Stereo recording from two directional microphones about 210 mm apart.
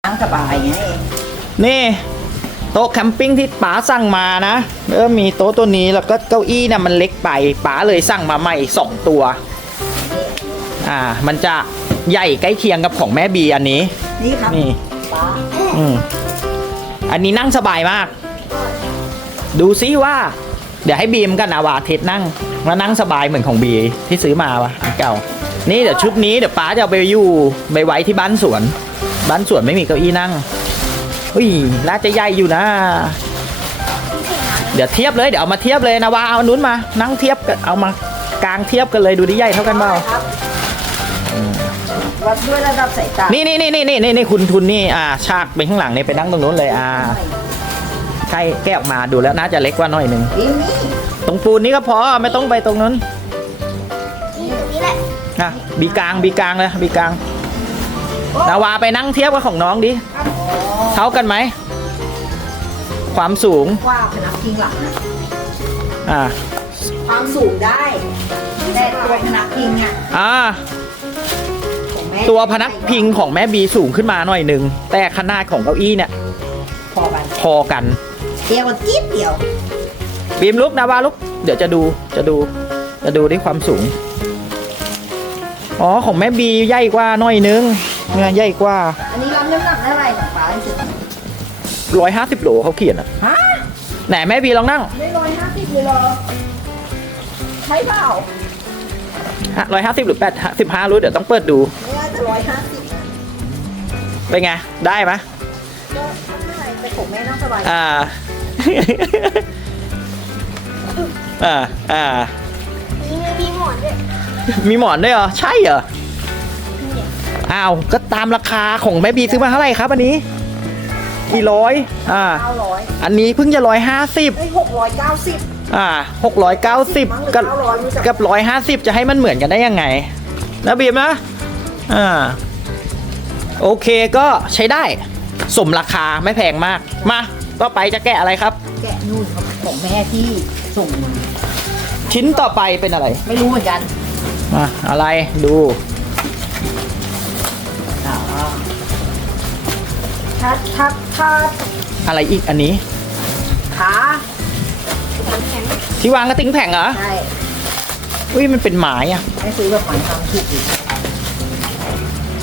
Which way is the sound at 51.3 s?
10° right (ahead or behind).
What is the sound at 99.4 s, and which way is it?
Speech, 5° right (ahead or behind).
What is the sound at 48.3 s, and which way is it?
Speech, 10° right (ahead or behind).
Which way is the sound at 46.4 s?
15° right (ahead or behind).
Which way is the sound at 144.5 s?
5° right (ahead or behind).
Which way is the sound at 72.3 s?
5° right (ahead or behind).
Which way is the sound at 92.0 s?
Centre (ahead or behind).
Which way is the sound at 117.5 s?
5° right (ahead or behind).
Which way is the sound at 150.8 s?
5° right (ahead or behind).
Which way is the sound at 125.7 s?
Centre (ahead or behind).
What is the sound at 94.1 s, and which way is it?
Speech, 5° right (ahead or behind).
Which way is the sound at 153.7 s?
5° right (ahead or behind).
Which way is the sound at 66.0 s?
5° right (ahead or behind).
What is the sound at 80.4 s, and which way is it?
Speech, 5° right (ahead or behind).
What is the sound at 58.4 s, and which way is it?
Speech, 5° right (ahead or behind).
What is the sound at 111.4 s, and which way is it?
Speech, centre (ahead or behind).